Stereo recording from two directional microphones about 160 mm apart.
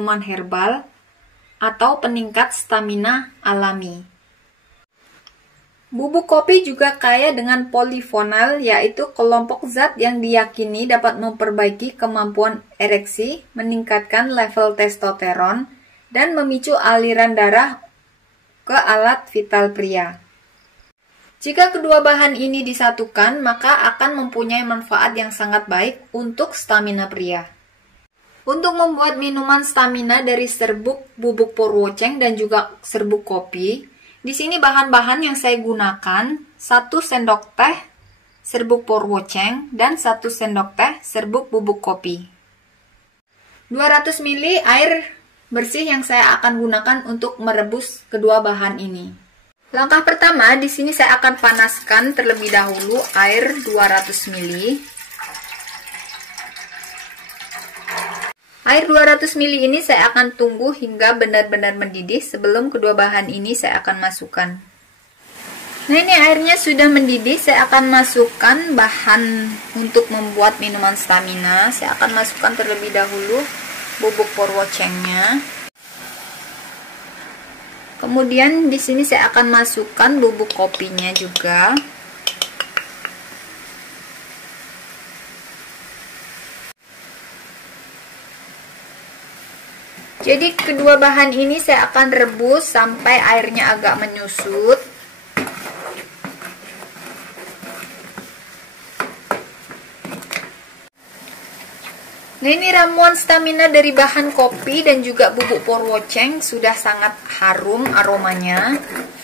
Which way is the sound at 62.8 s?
90° left.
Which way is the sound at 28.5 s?
35° left (ahead or behind).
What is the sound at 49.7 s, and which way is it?
Speech, 90° left.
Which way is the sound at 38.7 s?
45° left (ahead or behind).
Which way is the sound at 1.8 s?
40° left (ahead or behind).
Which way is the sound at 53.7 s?
75° left (ahead or behind).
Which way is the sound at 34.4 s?
35° left (ahead or behind).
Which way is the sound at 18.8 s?
15° left (ahead or behind).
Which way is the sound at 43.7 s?
40° left (ahead or behind).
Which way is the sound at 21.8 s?
35° left (ahead or behind).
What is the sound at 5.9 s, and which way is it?
Speech, 15° left (ahead or behind).